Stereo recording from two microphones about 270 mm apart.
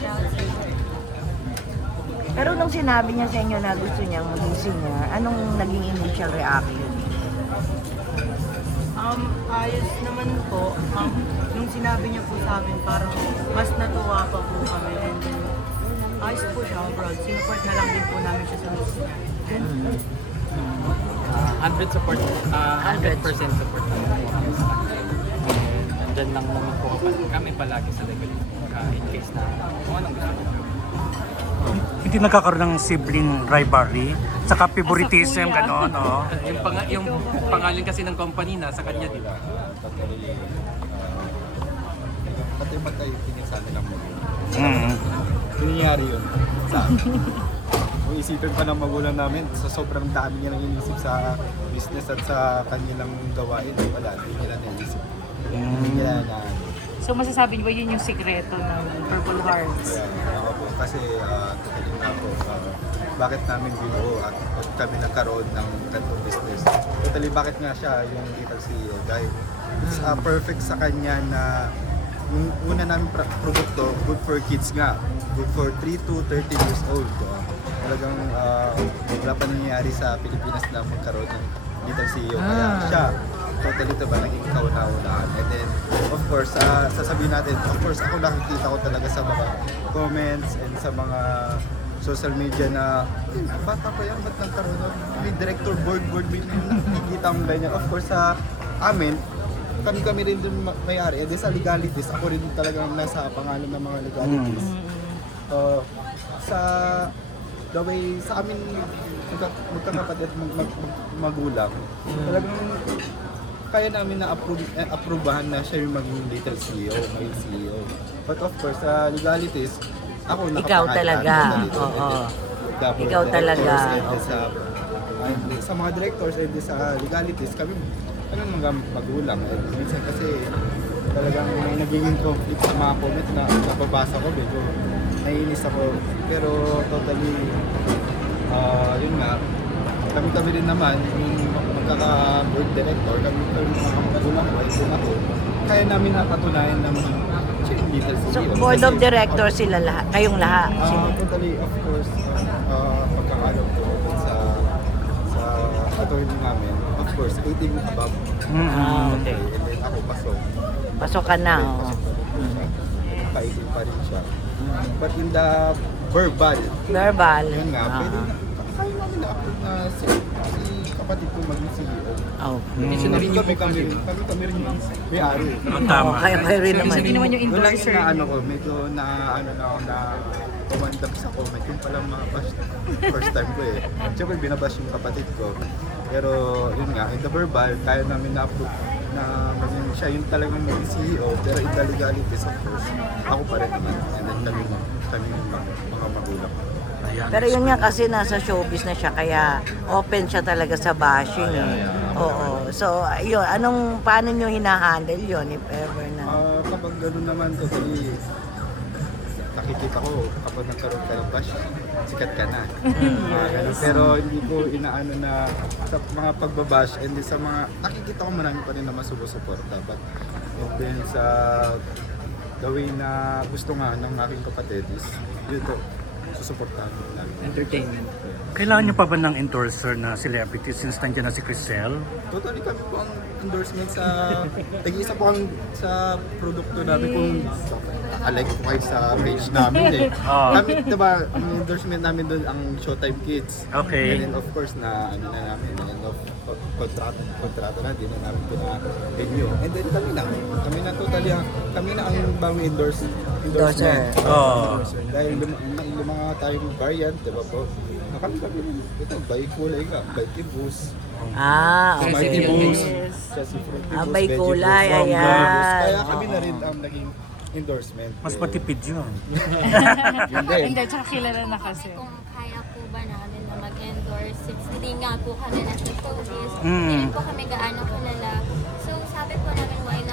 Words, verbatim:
Pero nung sinabi niya sa inyo na gusto niyang maging singer, anong naging initial reaction? Um, ayos naman po. Um, nung sinabi niya po sa amin, parang mas natuwa pa po kami. And then, ayos po siya abroad. Sinuport na lang din po namin siya sa music. Mm-hmm. uh, one hundred support, uh, one hundred percent support naman po kami sa kanya. Nandyan lang naman po kami palagi sa level uh, in case na kung anong gusto ko. Hindi nagkakaroon ng sibling rivalry, saka favoritism, gano'n, no? yung, pang yung pangalan kasi ng company na sa kanya, di ba? Pati ba tayo pinagsabi lang mo? Mm. Nangyayari yun sa akin. Kung isipin pa ng magulang namin, sa sobrang dami niya nang inisip sa business at sa kanilang gawain, wala, hindi nila naisip. Hindi nila na... So masasabi niyo ba yun yung sikreto ng Purple Hearts? Yeah, ako po. Kasi uh, tutalin na ako, uh, bakit namin binuo at kami nagkaroon ng ganitong business. Totally, bakit nga siya yung Little C E O? Dahil it's uh, perfect sa kanya na yung una namin produkto, good for kids nga. Good for three to thirteen years old. Uh, talagang uh, wala pa nangyayari sa Pilipinas na magkaroon ng Little C E O. Kaya ah. siya, totally ito ba, naging kauna-unaan. And then, of course, uh, sasabihin natin, of course, ako nakikita ko talaga sa mga comments and sa mga social media na, eh, bata pa yan, ba't nagkaroon? May director board, board meeting, nakikita mo ganyan. Of course, sa uh, amin, kami-kami rin dun may-ari. And then sa legalities, ako rin talagang nasa pangalan ng mga legalities. Uh, sa, the way, sa amin, magkakapatid, mag, mag, mag, magulang, talagang kaya namin na approve, eh, approvehan na siya yung maging Little C E O, maging C E O. But of course, sa uh, legalities, ako nakapangalan. Ikaw talaga. Oo. Ikaw talaga. And okay. sa, and sa mga directors and sa legalities, kami kami mga magulang. And minsan kasi talagang may nagiging conflict sa mga comments na nababasa ko. Medyo naiinis ako. Pero totally, uh, yun nga, kami-kami rin naman, yung magkaka-board director, kami yung mga magulang ko, ayun ako, kaya namin napatunayan ng Little C E O. So, board of directors sila lahat, kayong lahat? Uh, totally, of course, uh, uh, pagkakalam ko sa sa attorney namin, of course, eighteen above. Ah, okay. And then ako, pasok. Pasok ka na, oo. Pasok pa rin siya. Pa-eighteen pa rin siya. But in the verbal, verbal, yun nga, uh-huh. pwede na, kaya namin na-upload na si, si kapatid ko maging C E O. Oh. Hindi siya na rin yung kami rin, kami kami rin yung may-ari. Tama. Kaya kayo rin naman. Sabi naman yung endorser. Wala na ano ko, medyo na ano na ako na kumandap sa comment. Yung palang mga first time ko eh. Siyempre binabash yung kapatid ko. Pero yun nga, in the verbal, kaya namin na-upload na maging siya yung talagang maging C E O. Pero in the legalities, of course, ako pa rin naman. And then kami, kami yung mga magulang. Pero yun nga kasi nasa showbiz na siya, kaya open siya talaga sa bashing eh. Oo. So, yun, anong, paano nyo hinahandle yun if ever na? Uh, kapag gano'n naman, totally, nakikita ko, kapag nagkaroon ka ng bash, sikat ka na. uh, pero hindi ko inaano na sa mga pagbabash, and sa mga, nakikita ko marami pa rin naman sumusuporta. But, and then sa the way na gusto nga ng aking kapatid is, yun to, susuportahan namin. Entertainment. Kailangan nyo pa ba ng endorser na celebrity since nandiyan na si Crisel? Totally kami po ang endorsement sa... Tag-isa po ang sa produkto namin kung alike po kayo sa page namin eh. Oh. Kami, diba, ang endorsement namin doon ang Showtime Kids. Okay. And then of course na ano na namin, and of kontrato, kontrato na din na namin po na venue. And then kami na, kami na totally, kami na ang bagong endorse, endorsement. Oh. Dahil yung mga tayong variant, diba po? Kami kami ito, by kulay nga, by Tibus. Ah, okay. By Tibus. Ah, by kulay, ayan. Kaya kami na rin ang naging endorsement. Mas matipid yun. Hindi, tsaka kilala na kasi. Kung kaya po ba namin na mag-endorse, since hindi nga po kami nasa showbiz, hindi po kami gaano kilala. So sabi po namin, why not?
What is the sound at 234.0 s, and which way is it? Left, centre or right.
Speech, left.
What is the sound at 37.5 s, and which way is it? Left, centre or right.
Speech, centre.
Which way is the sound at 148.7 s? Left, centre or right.
Centre.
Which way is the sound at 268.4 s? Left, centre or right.
Centre.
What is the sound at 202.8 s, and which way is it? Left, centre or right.
Speech, centre.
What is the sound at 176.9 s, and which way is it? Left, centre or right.
Speech, left.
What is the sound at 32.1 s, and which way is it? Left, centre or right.
Speech, centre.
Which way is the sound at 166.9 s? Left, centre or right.
Centre.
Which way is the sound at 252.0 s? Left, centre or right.
Centre.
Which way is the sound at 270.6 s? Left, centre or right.
Left.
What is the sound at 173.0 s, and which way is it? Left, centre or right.
Speech, right.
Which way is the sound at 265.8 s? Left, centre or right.
Left.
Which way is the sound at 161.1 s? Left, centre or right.
Centre.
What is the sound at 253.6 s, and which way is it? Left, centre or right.
A man's voice, centre.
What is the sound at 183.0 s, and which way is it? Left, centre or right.
Speech, left.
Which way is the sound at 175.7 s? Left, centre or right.
Centre.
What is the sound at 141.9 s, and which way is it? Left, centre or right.
Speech, centre.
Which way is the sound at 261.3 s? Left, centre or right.
Centre.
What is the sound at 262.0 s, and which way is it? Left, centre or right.
Speech, right.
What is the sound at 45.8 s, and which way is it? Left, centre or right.
Speech, left.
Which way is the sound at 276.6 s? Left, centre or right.
Centre.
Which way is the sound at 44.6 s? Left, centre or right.
Centre.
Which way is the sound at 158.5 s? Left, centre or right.
Centre.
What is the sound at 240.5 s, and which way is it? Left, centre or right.
Speech, left.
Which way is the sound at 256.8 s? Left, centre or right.
Centre.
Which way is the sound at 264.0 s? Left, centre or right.
Centre.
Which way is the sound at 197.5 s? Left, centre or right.
Centre.